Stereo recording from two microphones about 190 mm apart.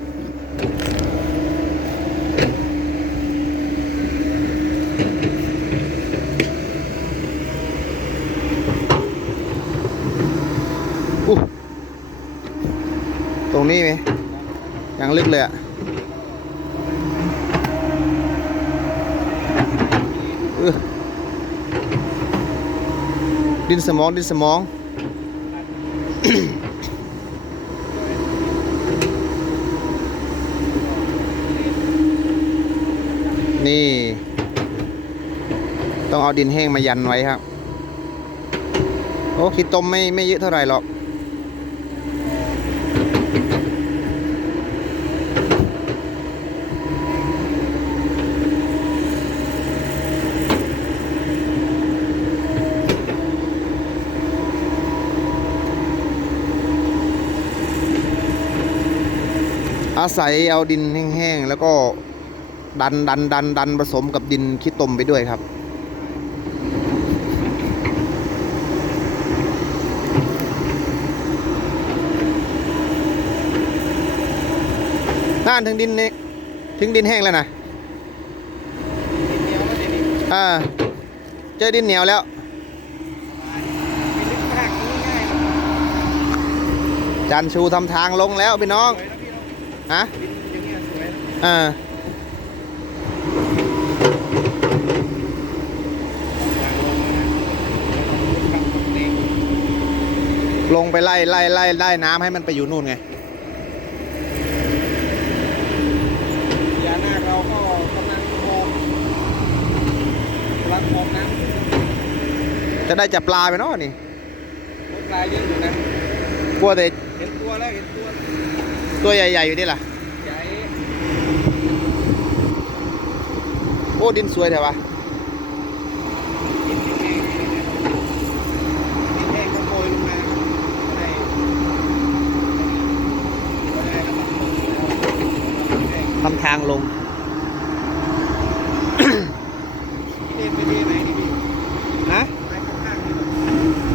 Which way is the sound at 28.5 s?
20° right (ahead or behind).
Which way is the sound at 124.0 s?
25° left (ahead or behind).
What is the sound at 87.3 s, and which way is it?
Speech, 20° left (ahead or behind).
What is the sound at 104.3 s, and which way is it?
Vehicle, 50° right (ahead or behind).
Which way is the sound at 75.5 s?
20° left (ahead or behind).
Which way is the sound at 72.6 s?
30° right (ahead or behind).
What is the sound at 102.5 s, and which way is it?
A man's voice, 35° left (ahead or behind).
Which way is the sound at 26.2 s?
20° left (ahead or behind).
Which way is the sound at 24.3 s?
20° left (ahead or behind).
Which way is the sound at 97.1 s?
30° right (ahead or behind).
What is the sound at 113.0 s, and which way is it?
Speech, 20° left (ahead or behind).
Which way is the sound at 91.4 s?
25° left (ahead or behind).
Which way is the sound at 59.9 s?
25° left (ahead or behind).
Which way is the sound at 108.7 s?
30° right (ahead or behind).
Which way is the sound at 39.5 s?
25° left (ahead or behind).